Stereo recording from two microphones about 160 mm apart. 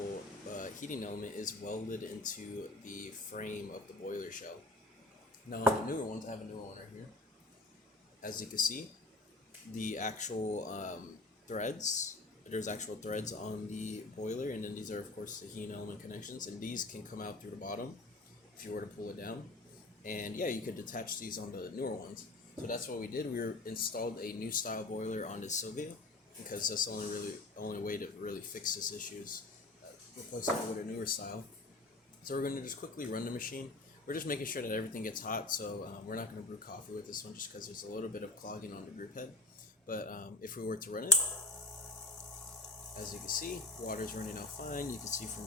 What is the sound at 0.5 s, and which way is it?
Speech, 55° left (ahead or behind).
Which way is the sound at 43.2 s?
60° left (ahead or behind).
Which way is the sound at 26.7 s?
60° left (ahead or behind).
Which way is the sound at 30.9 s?
65° left (ahead or behind).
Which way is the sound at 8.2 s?
55° left (ahead or behind).